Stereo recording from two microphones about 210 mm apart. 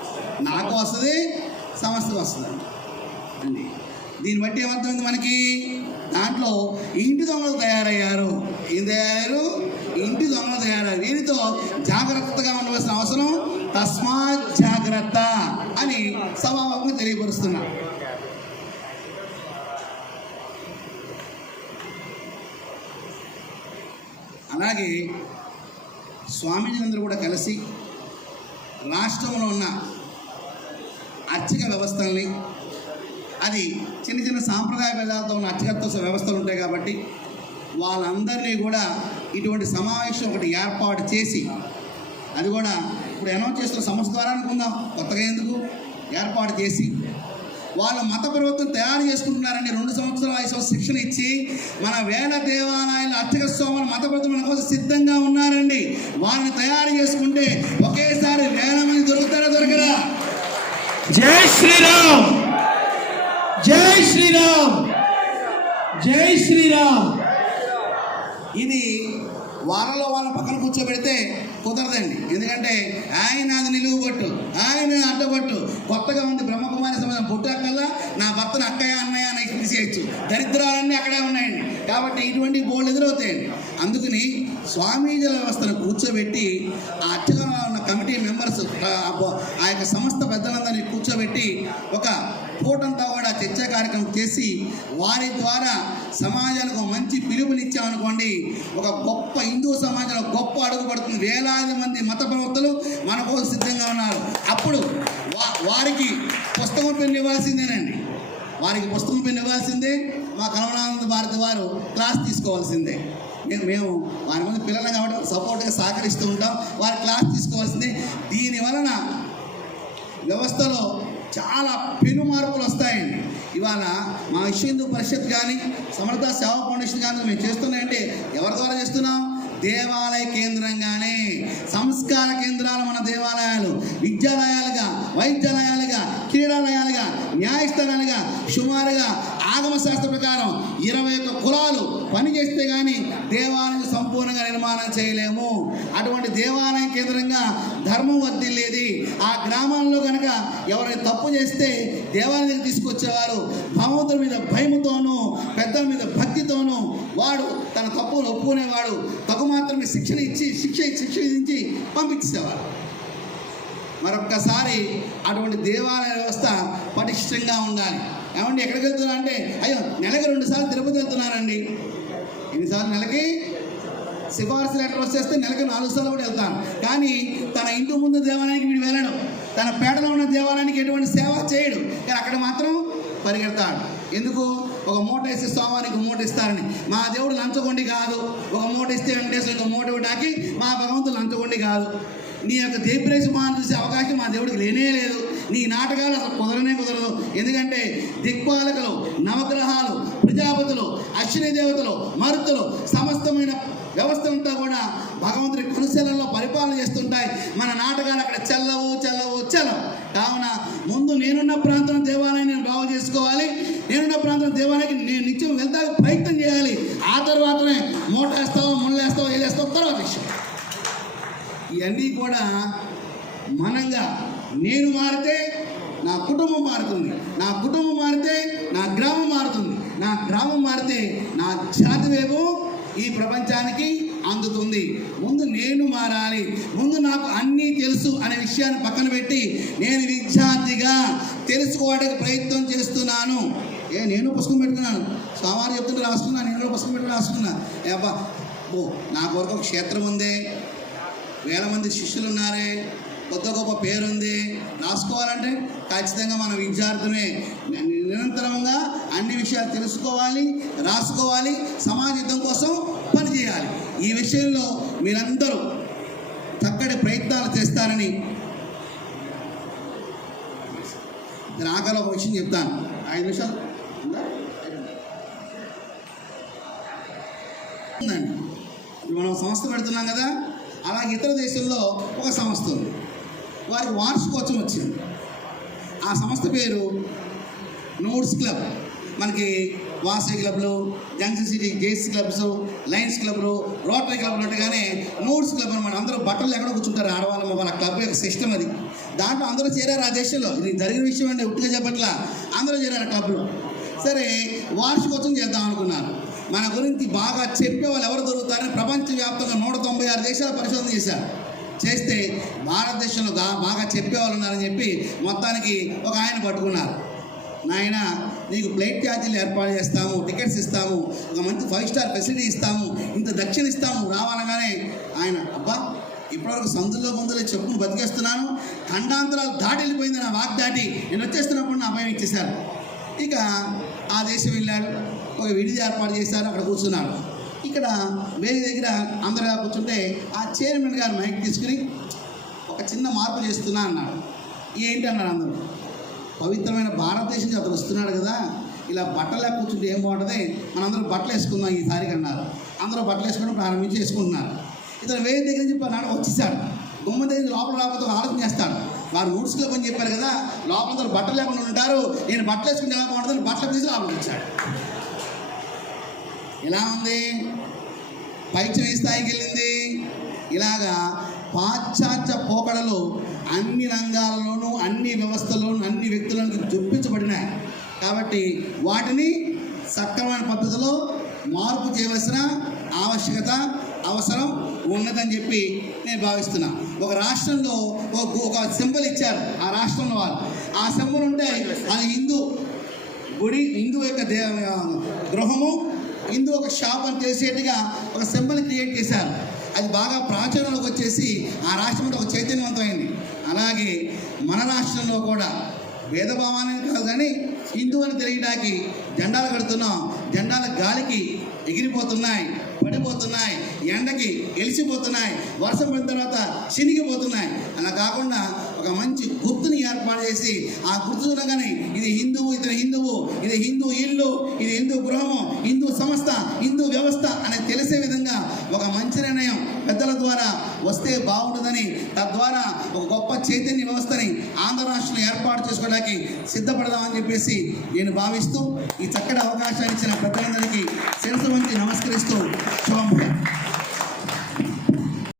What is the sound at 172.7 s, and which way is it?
Speech, 60° left (ahead or behind).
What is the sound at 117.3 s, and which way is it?
Music, 60° left (ahead or behind).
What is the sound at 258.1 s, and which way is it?
A man's voice, 55° left (ahead or behind).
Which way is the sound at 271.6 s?
55° left (ahead or behind).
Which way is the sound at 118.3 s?
55° left (ahead or behind).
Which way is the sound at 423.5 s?
55° left (ahead or behind).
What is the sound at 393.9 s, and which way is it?
A man's voice, 50° left (ahead or behind).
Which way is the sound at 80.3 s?
55° left (ahead or behind).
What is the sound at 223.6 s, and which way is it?
Speech, 60° left (ahead or behind).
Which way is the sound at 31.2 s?
55° left (ahead or behind).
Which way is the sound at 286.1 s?
55° left (ahead or behind).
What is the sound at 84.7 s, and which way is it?
A man's voice, 55° left (ahead or behind).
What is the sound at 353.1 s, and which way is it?
A woman's voice, 55° left (ahead or behind).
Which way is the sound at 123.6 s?
60° left (ahead or behind).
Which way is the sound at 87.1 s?
55° left (ahead or behind).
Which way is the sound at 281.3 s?
50° left (ahead or behind).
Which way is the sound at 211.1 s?
60° left (ahead or behind).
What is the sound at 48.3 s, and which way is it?
A man's voice, 55° left (ahead or behind).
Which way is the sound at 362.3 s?
60° left (ahead or behind).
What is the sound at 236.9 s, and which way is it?
A man's voice, 55° left (ahead or behind).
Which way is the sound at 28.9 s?
55° left (ahead or behind).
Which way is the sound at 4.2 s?
55° left (ahead or behind).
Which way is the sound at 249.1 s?
55° left (ahead or behind).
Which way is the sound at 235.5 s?
55° left (ahead or behind).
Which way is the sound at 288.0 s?
50° left (ahead or behind).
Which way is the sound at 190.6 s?
55° left (ahead or behind).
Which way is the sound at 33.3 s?
55° left (ahead or behind).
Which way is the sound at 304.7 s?
55° left (ahead or behind).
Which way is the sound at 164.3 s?
60° left (ahead or behind).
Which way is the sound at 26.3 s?
55° left (ahead or behind).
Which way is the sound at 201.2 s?
60° left (ahead or behind).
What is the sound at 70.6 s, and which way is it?
A man's voice, 40° left (ahead or behind).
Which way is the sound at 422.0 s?
55° left (ahead or behind).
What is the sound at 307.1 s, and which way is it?
A man's voice, 55° left (ahead or behind).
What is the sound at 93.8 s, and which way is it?
A man's voice, 55° left (ahead or behind).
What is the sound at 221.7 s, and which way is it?
Speech, 55° left (ahead or behind).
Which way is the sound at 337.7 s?
55° left (ahead or behind).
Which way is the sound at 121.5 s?
60° left (ahead or behind).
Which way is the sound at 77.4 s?
55° left (ahead or behind).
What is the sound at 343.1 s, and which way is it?
A man's voice, 55° left (ahead or behind).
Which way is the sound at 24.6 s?
55° left (ahead or behind).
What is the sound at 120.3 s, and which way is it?
A man's voice, 55° left (ahead or behind).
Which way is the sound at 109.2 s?
60° left (ahead or behind).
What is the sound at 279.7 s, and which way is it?
A man's voice, 55° left (ahead or behind).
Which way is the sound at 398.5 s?
55° left (ahead or behind).